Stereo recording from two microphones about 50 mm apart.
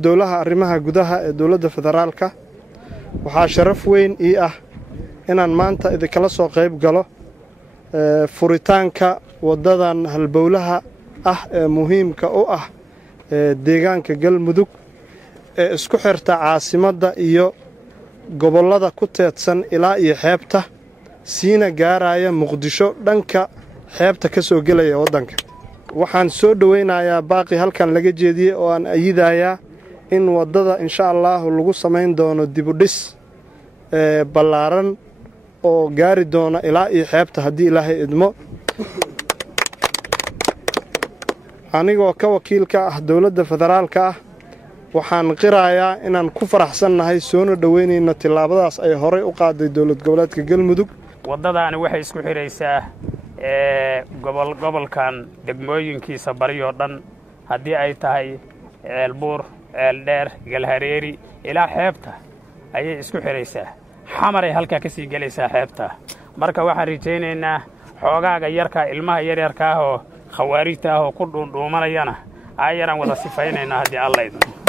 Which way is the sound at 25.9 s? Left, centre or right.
Right.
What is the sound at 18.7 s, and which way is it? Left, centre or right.
A man's voice, centre.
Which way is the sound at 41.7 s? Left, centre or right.
Centre.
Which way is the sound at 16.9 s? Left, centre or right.
Right.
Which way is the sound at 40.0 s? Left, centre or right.
Left.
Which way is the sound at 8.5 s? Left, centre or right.
Centre.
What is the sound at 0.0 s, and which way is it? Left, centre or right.
Speech, centre.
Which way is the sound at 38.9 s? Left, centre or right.
Left.